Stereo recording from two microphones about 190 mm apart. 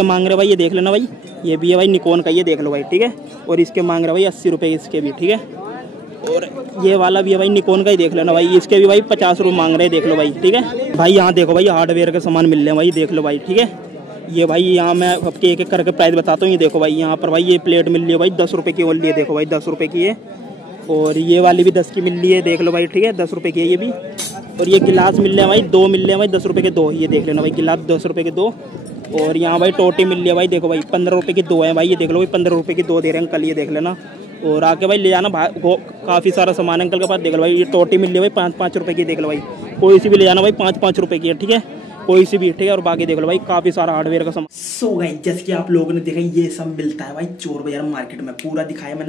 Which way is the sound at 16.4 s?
35° right (ahead or behind).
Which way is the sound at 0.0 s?
30° right (ahead or behind).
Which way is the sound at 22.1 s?
10° right (ahead or behind).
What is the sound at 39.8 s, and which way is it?
Speech, 25° right (ahead or behind).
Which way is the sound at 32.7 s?
20° right (ahead or behind).